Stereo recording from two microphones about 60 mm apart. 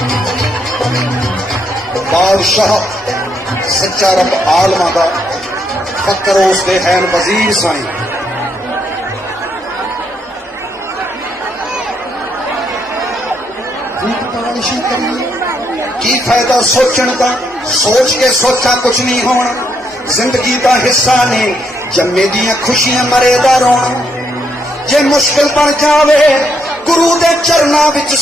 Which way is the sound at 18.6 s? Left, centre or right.
Centre.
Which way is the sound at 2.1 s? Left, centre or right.
Centre.